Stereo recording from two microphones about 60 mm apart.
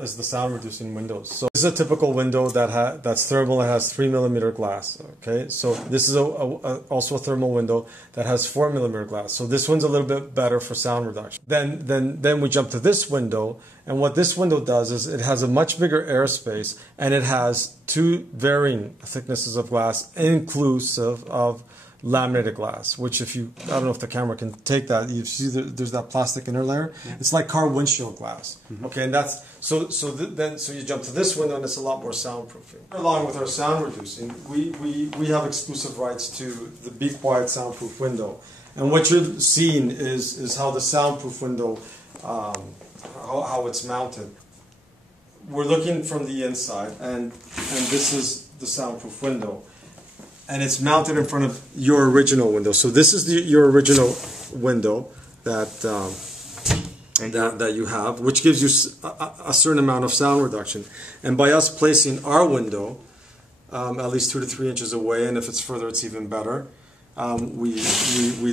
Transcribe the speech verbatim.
is the sound reducing windows. So this is a typical window that ha that's thermal and has three millimeter glass. Okay, so this is a, a, a, also a thermal window that has four millimeter glass. So this one's a little bit better for sound reduction. Then then then we jump to this window, and what this window does is it has a much bigger airspace, and it has two varying thicknesses of glass, inclusive of laminated glass, which if you, I don't know if the camera can take that, you see the, there's that plastic inner layer. Yeah. It's like car windshield glass. Mm-hmm. Okay, and that's, so so th then so you jump to this window and it's a lot more soundproofing. Along with our sound reducing, we, we, we have exclusive rights to the Be Quiet soundproof window. And what you're seeing is, is how the soundproof window, um, how, how it's mounted. We're looking from the inside, and, and this is the soundproof window. And it's mounted in front of your original window. So this is the, your original window that, um, that that you have, which gives you a, a certain amount of sound reduction. And by us placing our window um, at least two to three inches away, and if it's further, it's even better. Um, we, we, we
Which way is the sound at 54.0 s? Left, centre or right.
Centre.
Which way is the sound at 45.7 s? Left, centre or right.
Centre.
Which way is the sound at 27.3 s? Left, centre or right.
Right.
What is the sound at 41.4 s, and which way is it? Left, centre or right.
Speech, right.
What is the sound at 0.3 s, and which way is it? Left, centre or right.
Speech, right.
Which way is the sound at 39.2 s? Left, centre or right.
Right.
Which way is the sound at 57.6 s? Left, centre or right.
Centre.